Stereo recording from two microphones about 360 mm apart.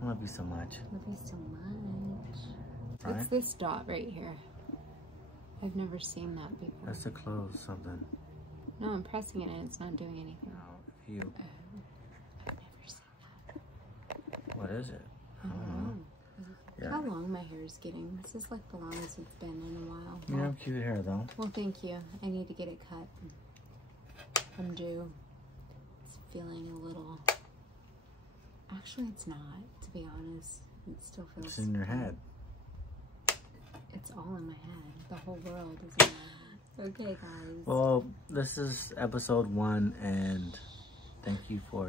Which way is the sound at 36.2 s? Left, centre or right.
Centre.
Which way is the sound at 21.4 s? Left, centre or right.
Centre.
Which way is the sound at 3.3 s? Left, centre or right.
Centre.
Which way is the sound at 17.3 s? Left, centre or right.
Centre.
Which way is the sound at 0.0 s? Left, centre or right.
Centre.